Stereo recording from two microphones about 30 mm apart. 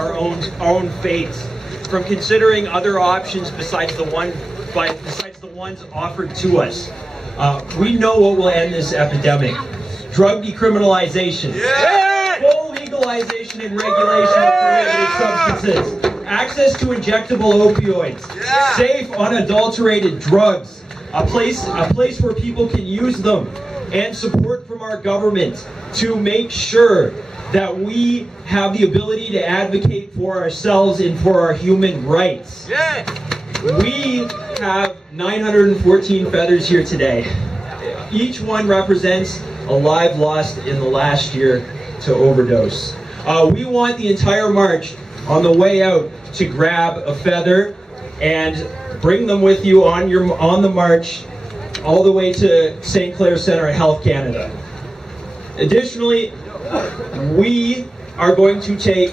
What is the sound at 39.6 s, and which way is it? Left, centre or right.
A man's voice, centre.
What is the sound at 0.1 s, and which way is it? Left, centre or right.
A man's voice, centre.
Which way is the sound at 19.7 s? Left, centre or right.
Centre.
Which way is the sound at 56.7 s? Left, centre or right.
Left.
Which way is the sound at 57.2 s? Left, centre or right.
Centre.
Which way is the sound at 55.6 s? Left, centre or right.
Centre.